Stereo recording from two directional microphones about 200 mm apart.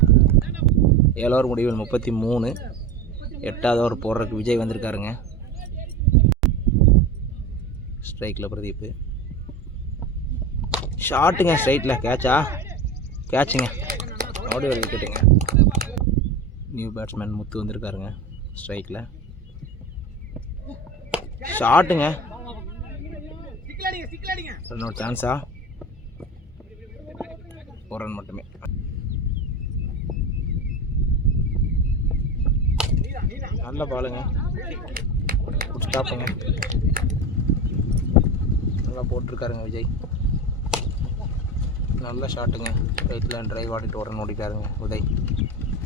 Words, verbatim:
ஏழோவர் முடிவில் முப்பத்தி மூணு. எட்டாவது ஓவர் போடுறதுக்கு விஜய் வந்திருக்காருங்க. ஸ்ட்ரைக்கில் பிரதீப் ஷாட்டுங்க, ஸ்ட்ரைட்டில் கேட்சா கேட்சுங்க. ஓடி ஒரு விக்கெட்டுங்க. நியூ பேட்ஸ்மேன் முத்து வந்திருக்காருங்க. ஸ்ட்ரைக்கில் ஷாட்டுங்க. ரன் சான்ஸா ஒரு ரன் மட்டுமே. நல்ல பாலுங்க, ஸ்டாப்புங்க. நல்லா போட்டிருக்காருங்க விஜய். நல்ல ஷாட்டுங்க. ரைட்டில் ட்ரைவ் ஆடிட்டு ஒரு ரன் ஓடிட்டாருங்க உதய்.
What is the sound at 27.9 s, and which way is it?
Speech, 10° left (ahead or behind).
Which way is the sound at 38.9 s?
20° left (ahead or behind).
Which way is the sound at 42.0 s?
20° left (ahead or behind).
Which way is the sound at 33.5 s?
10° left (ahead or behind).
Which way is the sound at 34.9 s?
45° right (ahead or behind).